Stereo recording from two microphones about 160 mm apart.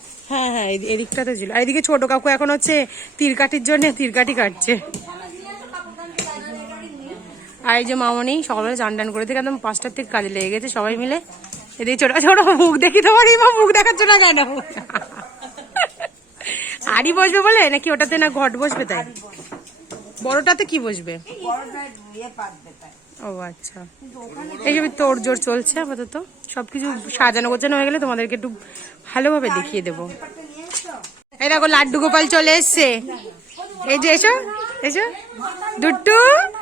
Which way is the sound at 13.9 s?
30° left (ahead or behind).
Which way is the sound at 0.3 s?
45° left (ahead or behind).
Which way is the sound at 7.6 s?
10° left (ahead or behind).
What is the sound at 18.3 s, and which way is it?
Speech, 15° left (ahead or behind).